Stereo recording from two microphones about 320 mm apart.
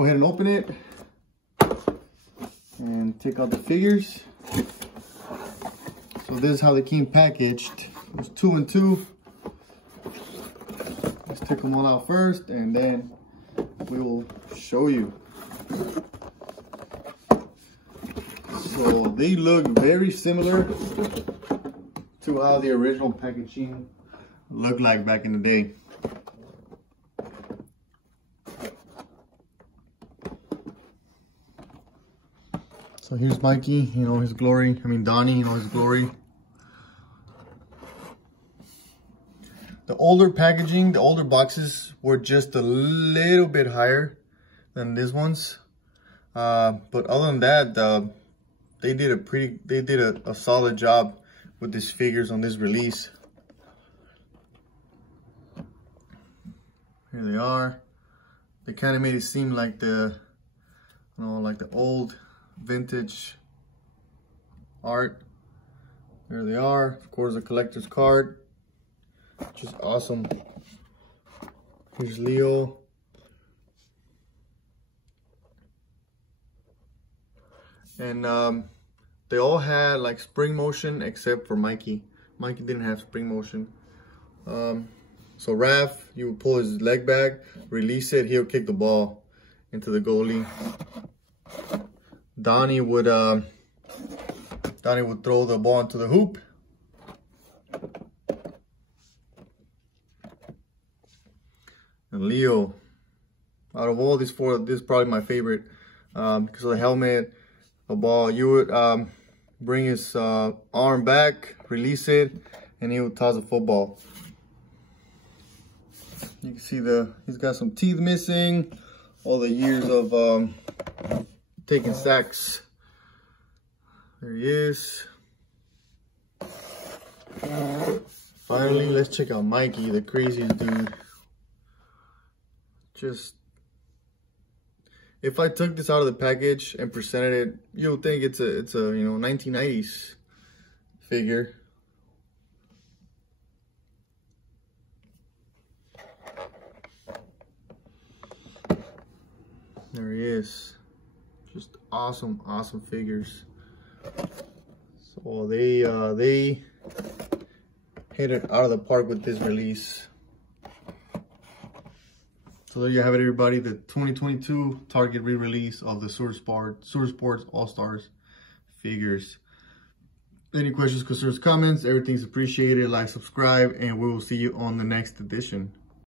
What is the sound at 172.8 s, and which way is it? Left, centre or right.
Speech, centre.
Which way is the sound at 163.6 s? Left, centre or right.
Left.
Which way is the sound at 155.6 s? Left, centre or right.
Centre.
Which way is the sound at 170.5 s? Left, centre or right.
Left.